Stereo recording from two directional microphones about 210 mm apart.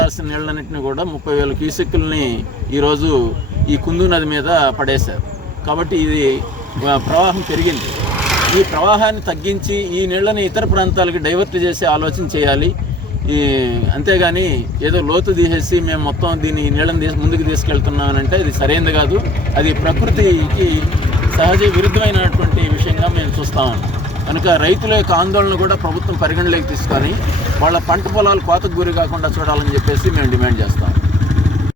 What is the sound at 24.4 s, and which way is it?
Speech, 20° right (ahead or behind).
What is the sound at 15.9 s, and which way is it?
Speech, 20° right (ahead or behind).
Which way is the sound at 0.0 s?
20° right (ahead or behind).